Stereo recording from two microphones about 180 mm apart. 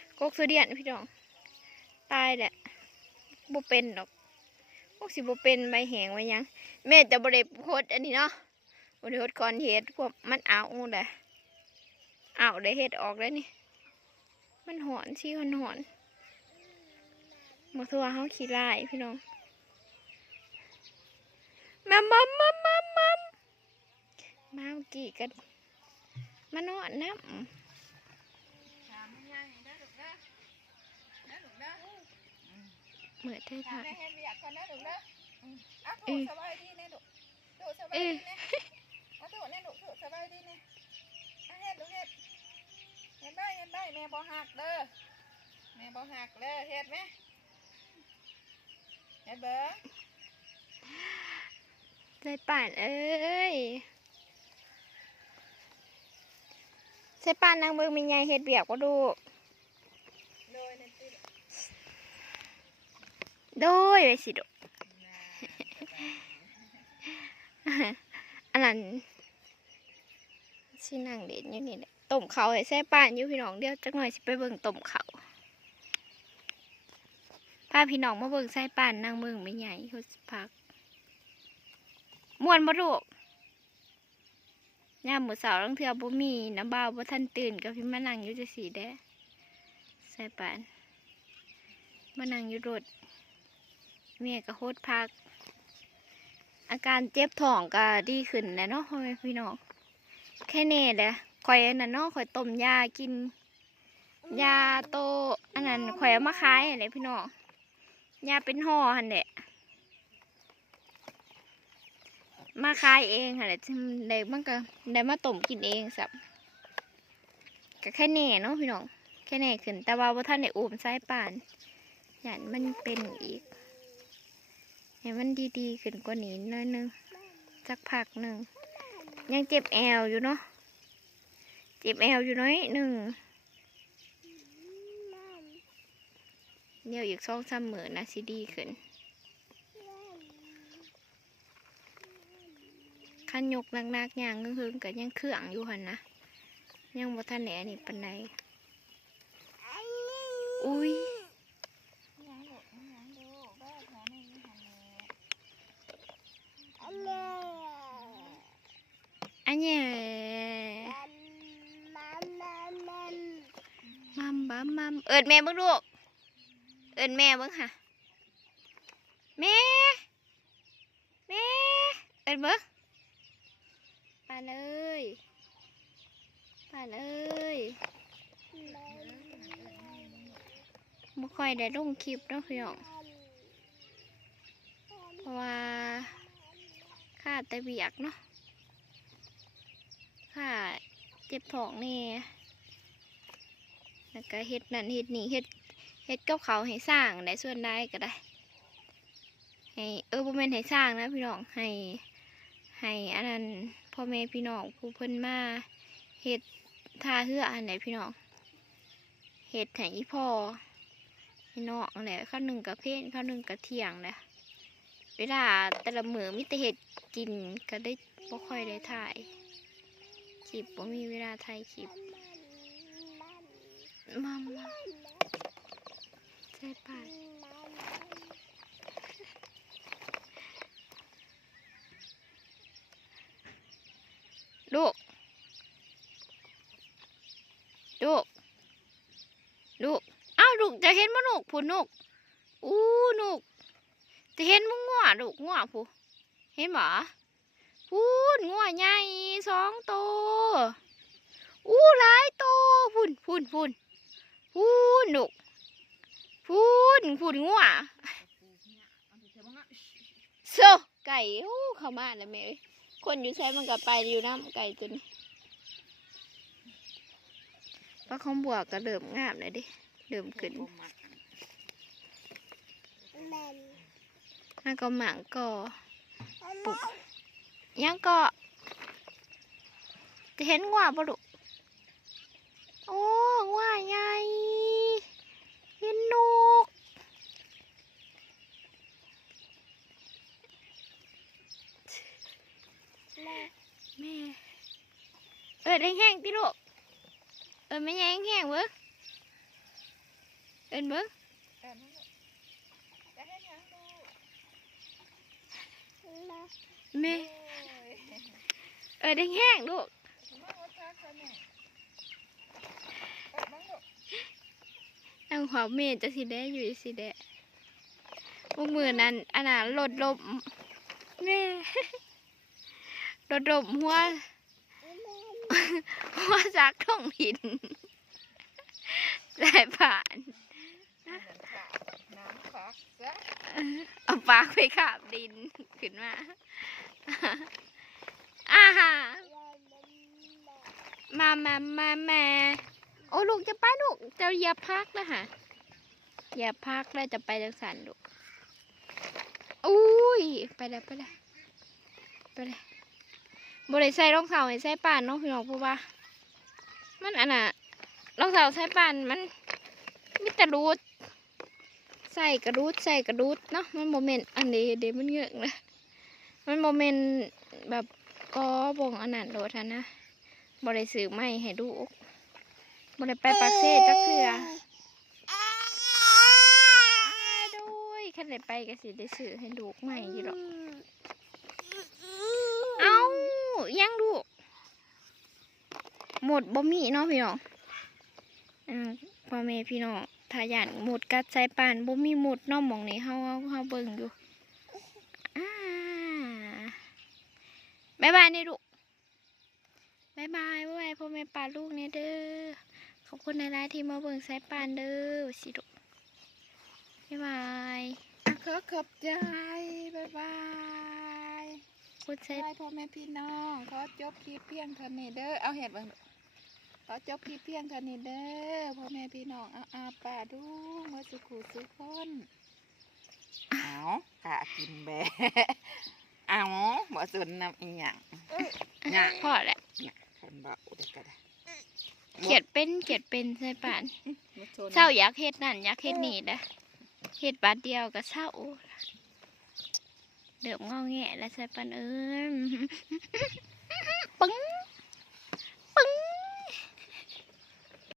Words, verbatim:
กกสุเดียนพี่น้องตายแหละบ่เป็นดอกพวกสิบ่เป็นใบแหงไว้ยังแม่จะบริโภคอันนี้เนาะบริโภคคอนเฮ็ดพวกมันเอาเลยเอาได้เฮ็ดออกแล้วนี่มันหอนชี้หอนหอนมาทัวเขาขี้ลายพี่น้องมัมมัมมัมมัมมัมมากี่กันมานอนน้ำเหมือนได้ค่ะเออสบายดีแน่ดุดุสบายดีแน่มาดุแน่ดุดุสบายดีแน่เฮ็ดดุเฮ็ดเฮ็ดได้เฮ็ดได้แม่บ่หักเด้อแม่บ่หักเด้อเฮ็ดไหมเฮ็ดเบิ้งเลยป่านเอ้ยใส่ป่านนางเบิ้งมีไงเฮ็ดเบียกก็ดูโดยไปสิดุอันนั้นสินั่งเด่นอยู่นี่แหละต้มเขาให้แซ่ป่านอยู่พี่น้องเดี๋ยวจักหน่อยสิไปเบิ่งต้มเขาพาพี่น้องมาเบิ่งใส่ป่านนั่งเบิ่งไม่ใหญ่เขาพักม่วนบ่ลูกย่ามมื้อเช้าตั้งเทื่อบ่มีน้ำบ่าวบ่ทันตื่นก็พี่มานั่งอยู่จังซี่แด้ใส่ป่านมานั่งอยู่รถแม่ก็โคตรพักอาการเจ็บท้องก็ดีขึ้นแล้วเนาะพ่อแม่พี่น้องแค่นี้แหละข่อยอันนั้นเนาะข่อยต้มยากินยาโตอันนั้นข่อยเอามาขายอะไรพี่น้องยาเป็นห่อหันแหละมาขายเองหันแหละเด็กมันก็ได้มาต้มกินเองสับก็แค่นี้เนาะพี่น้องแค่นี้ขึ้นแต่ว่าว่าท่านได้อุ้มสายป่านอย่างมันเป็นอีกให้มันดีๆขึ้นกว่านี้หน่อยนึงสักพักหนึ่งยังเจ็บแอวอยู่เนาะเจ็บแอวอยู่น้อยหนึ่งเดี๋ยวอีกสองสามมื้อนะสิดีขึ้นขันยกนักๆอย่างหึงๆก็ยังเครื่องอยู่หันนะยังบ่ทันแหน่นี่ปานใดอุ้ยอันนี้มัมบัมมัมเอิดแม่เบิ่งลูกเอิดแม่เบิ่งค่ะแม่แม่เอิดเบิ่งป่านเอ้ยป่านเอ้ยบ่ค่อยได้ลงคลิปเนาะพี่น้องเพราะว่าขาดแต่เบียกเนาะค่ะเจ็บท้องนี่แล้วก็เฮ็ดนั่นเฮ็ดนี่เฮ็ดเฮ็ดกับเขาให้สร้างได้ส่วนได้ก็ได้ให้เออบ่แม่นให้สร้างนะพี่น้องให้ให้อันนั้นพ่อแม่พี่น้องผู้เพิ่นมาเฮ็ดท่าเฮืออันไหนพี่น้องเฮ็ดให้อีพ่อให้น้องอันไหนข้าวหนึ่งกับเพนข้าวหนึ่งกับเที่ยงนะเวลาแต่ละมื้อมีแต่เฮ็ดกินก็ได้บ่ค่อยได้ถ่ายคลิปบ่มีเวลาถ่ายคลิปมัมใช่ป่ะลูกลูก ลูกอ้าวลูกจะเห็นมั้ยลูกผู้ลูกอู้ลูกจะเห็นมั้งงัวลูกงัวผู้เห็นบ่พูนงัวใหญ่สองตัวอู้หลายตัวพูนพูนพูนพูนลูกพูนพูนงัวโซ่ไก่โอ้เข้ามาแล้วแม่คนอยู่ใช้มันกับไปอยู่น้ำไก่ตัวนี้ปลาของบัวก็เริ่มงามเลยดิเริ่มขึ้นน่าก็หมางก็ปุกยังก็จะเห็นงัวปะลูกโอ้งัวใหญ่เห็นนกแม่แม่เออแห้งๆที่ลูกเออไม่แห้งแห้งเบิ้งเอ็นเบิ้งแม่เออแห้งๆลูกนางขวาเมย์จะสีแดงอยู่สีแดงพวกมือนั้นอันน่ะรถลมแม่รถลมหัวหัวจากท้องหินสายผ่านเอาปากไปขาบดินขึ้นมาอ่าฮะมามามาแม่โอ้ลูกจะไปลูกจะอย่าพักนะฮะอย่าพักแล้วจะไปจังสันลูกอุ้ยไปแล้วไปแล้วไปแล้วบริใส่รองเท้าให้ใส่ป่านน้องพี่น้องพูดว่ามันอันน่ะรองเท้าใส่ป่านมันมิตรรูดใส่กระดูดใส่กระดูดเนาะมันโมเมนต์อันนี้เดี๋ยวมันเยอะเลยมันโมเมนต์แบบก็บงอันนั้นโดดนะบริสื่อไม่ให้ดูบริไปปักเซ่จักเถื่อด้วยขั้นไหนไปก็สิได้สื่อให้ดูใหม่ยี่หรอกเอายังดูหมดบ่มีเนาะพี่น้องพ่อแม่พี่น้องทายานหมดกัดสายป่านบ่มีหมดน้องมองนี่เฮาเฮาเบิ่งอยู่อ่าบ๊ายบายนี่ลูกบ๊ายบายบ๊ายบายพ่อแม่ป่าลูกเนี่ยเด้อขอบคุณในไลน์ที่มาเบิ่งสายป่านเด้อสิลูกบ๊ายบายขอขอบใจบ๊ายบายคุณเซฟพ่อแม่พี่น้องขอจบคลิปเพียงเท่านี้เด้อเอาเห็ดบ้างขอจบคลิปเพียงเท่านี้เด้อพ่อแม่พี่น้องเอาอาป่าดูเมื่อสุขุสุขคนเอากะกินแบะเอาบ่สนน้ำอีหยังหยังพอแหละคนเบาเด็กก็ได้เขียดเป็นเขียดเป็นใช่ป่านเศร้าอยากเฮ็ดนั่นอยากเฮ็ดนี่นะเฮ็ดบาทเดียวก็เศร้าเดือบงอแงแล้วใช่ป่านเอ้ยปึ้ง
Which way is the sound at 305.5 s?
Centre (ahead or behind).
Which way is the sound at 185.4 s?
Centre (ahead or behind).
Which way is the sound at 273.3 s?
60° left (ahead or behind).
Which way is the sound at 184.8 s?
15° left (ahead or behind).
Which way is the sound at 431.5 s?
5° left (ahead or behind).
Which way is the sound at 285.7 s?
15° right (ahead or behind).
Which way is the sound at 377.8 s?
5° left (ahead or behind).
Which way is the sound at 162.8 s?
15° left (ahead or behind).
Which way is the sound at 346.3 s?
5° left (ahead or behind).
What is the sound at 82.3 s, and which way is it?
Speech, 10° right (ahead or behind).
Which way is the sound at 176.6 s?
20° left (ahead or behind).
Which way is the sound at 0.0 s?
5° right (ahead or behind).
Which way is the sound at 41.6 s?
15° left (ahead or behind).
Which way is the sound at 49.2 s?
40° left (ahead or behind).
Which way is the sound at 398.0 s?
Centre (ahead or behind).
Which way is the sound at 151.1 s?
10° left (ahead or behind).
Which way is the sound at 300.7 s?
Centre (ahead or behind).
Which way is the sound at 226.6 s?
Centre (ahead or behind).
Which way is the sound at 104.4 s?
15° right (ahead or behind).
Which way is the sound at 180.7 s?
10° left (ahead or behind).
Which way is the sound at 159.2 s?
Centre (ahead or behind).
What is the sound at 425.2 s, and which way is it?
Speech, 50° right (ahead or behind).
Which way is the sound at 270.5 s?
55° right (ahead or behind).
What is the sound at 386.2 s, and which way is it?
Speech, 10° right (ahead or behind).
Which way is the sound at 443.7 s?
5° right (ahead or behind).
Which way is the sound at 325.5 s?
5° right (ahead or behind).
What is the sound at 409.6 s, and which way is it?
Speech, 15° right (ahead or behind).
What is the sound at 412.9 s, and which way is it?
Speech, 60° right (ahead or behind).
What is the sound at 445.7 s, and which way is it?
Wail, 5° right (ahead or behind).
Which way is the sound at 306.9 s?
Centre (ahead or behind).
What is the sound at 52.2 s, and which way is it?
Speech, 10° right (ahead or behind).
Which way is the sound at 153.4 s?
15° right (ahead or behind).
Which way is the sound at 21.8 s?
10° right (ahead or behind).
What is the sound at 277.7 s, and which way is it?
Speech, 5° right (ahead or behind).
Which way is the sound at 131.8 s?
10° right (ahead or behind).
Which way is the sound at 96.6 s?
10° right (ahead or behind).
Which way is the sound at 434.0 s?
45° right (ahead or behind).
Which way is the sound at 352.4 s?
Centre (ahead or behind).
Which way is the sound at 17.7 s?
10° right (ahead or behind).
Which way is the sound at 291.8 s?
15° left (ahead or behind).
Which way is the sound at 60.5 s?
50° left (ahead or behind).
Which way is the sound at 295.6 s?
10° left (ahead or behind).